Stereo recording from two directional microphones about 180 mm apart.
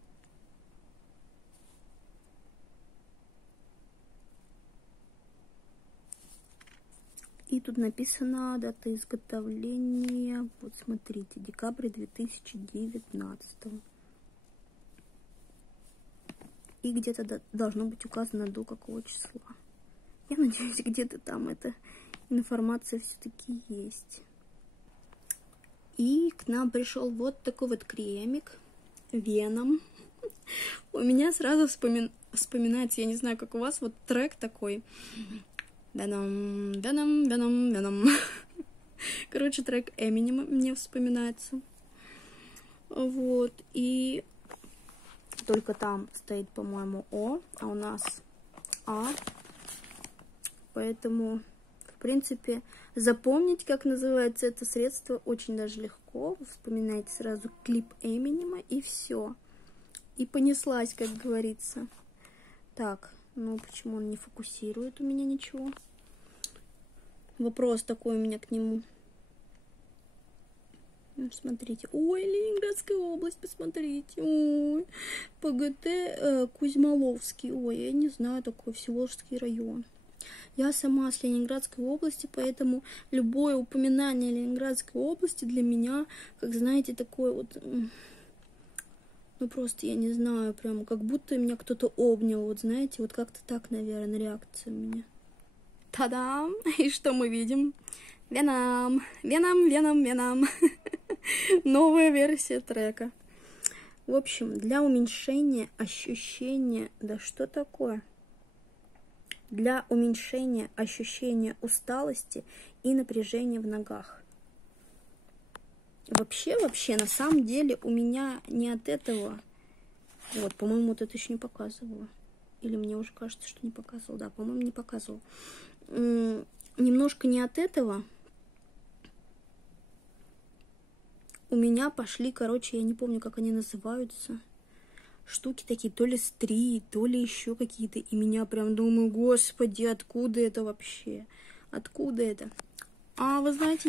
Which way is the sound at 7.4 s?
10° left (ahead or behind).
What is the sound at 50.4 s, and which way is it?
Speech, 15° left (ahead or behind).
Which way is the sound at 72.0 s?
Centre (ahead or behind).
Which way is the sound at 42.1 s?
5° left (ahead or behind).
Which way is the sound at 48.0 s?
20° left (ahead or behind).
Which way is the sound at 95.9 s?
Centre (ahead or behind).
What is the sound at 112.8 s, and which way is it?
Speech, centre (ahead or behind).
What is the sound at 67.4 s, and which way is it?
Speech, centre (ahead or behind).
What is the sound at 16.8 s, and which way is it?
Speech, 15° left (ahead or behind).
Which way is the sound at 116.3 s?
Centre (ahead or behind).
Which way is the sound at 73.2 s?
Centre (ahead or behind).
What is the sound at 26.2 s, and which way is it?
A woman's voice, 15° left (ahead or behind).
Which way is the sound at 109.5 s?
Centre (ahead or behind).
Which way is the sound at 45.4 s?
15° left (ahead or behind).